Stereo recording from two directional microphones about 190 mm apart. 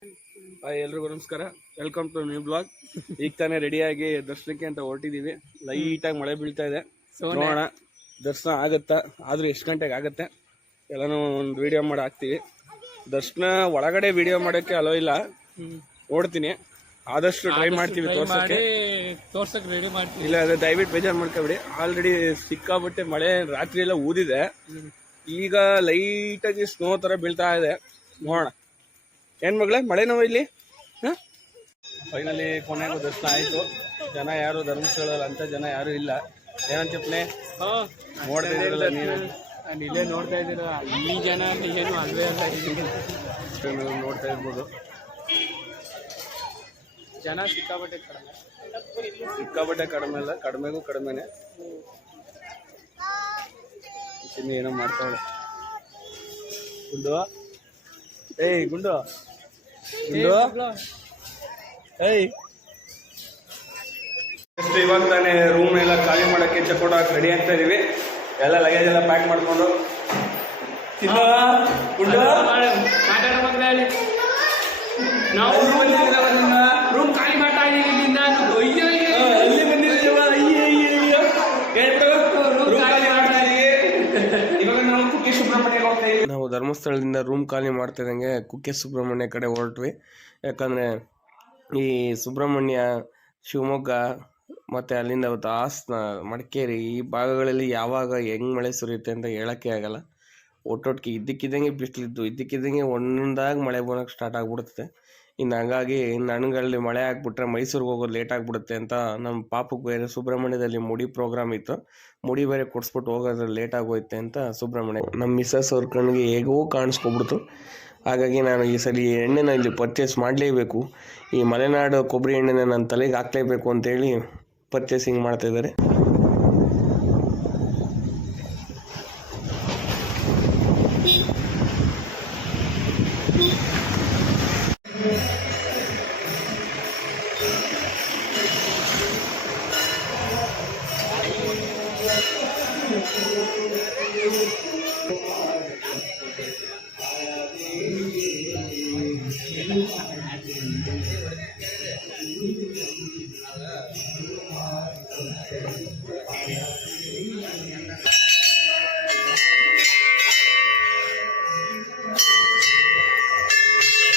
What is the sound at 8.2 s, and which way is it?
Speech, 20° left (ahead or behind).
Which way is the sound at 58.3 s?
15° right (ahead or behind).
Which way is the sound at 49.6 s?
10° right (ahead or behind).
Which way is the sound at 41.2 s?
30° right (ahead or behind).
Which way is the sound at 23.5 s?
5° left (ahead or behind).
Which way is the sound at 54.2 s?
25° right (ahead or behind).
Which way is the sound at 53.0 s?
20° right (ahead or behind).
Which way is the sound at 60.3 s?
25° right (ahead or behind).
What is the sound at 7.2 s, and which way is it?
Speech, 20° right (ahead or behind).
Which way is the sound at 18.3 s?
20° right (ahead or behind).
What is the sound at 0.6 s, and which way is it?
Speech, 5° right (ahead or behind).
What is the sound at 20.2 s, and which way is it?
Speech, centre (ahead or behind).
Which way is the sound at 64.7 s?
5° right (ahead or behind).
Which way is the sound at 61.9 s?
40° right (ahead or behind).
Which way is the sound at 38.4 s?
15° right (ahead or behind).